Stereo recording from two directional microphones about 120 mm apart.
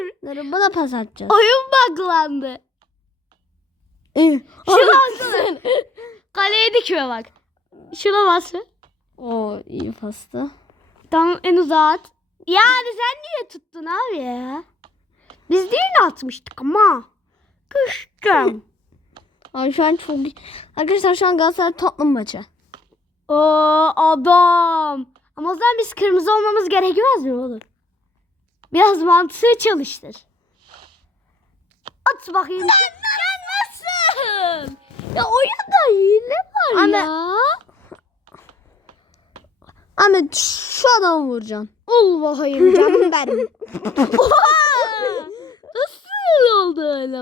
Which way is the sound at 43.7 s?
20° left (ahead or behind).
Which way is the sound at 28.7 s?
15° left (ahead or behind).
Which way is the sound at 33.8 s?
35° left (ahead or behind).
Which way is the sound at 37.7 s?
20° left (ahead or behind).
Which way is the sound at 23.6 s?
10° left (ahead or behind).